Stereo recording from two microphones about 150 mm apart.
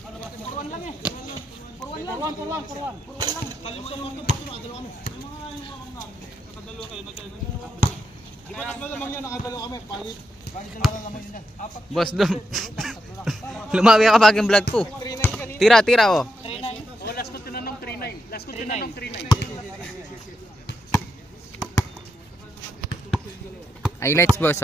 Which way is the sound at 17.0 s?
90° left.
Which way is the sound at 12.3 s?
Centre (ahead or behind).